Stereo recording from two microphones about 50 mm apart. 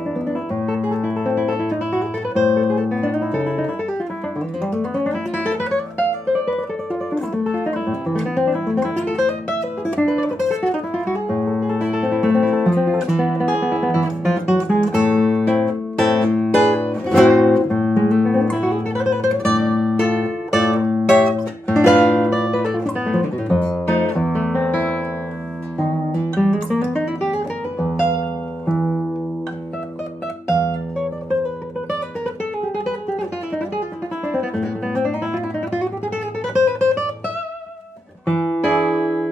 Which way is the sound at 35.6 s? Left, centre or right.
Centre.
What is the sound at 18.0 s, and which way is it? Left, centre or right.
Music, centre.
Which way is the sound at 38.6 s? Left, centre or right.
Centre.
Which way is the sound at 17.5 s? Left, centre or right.
Left.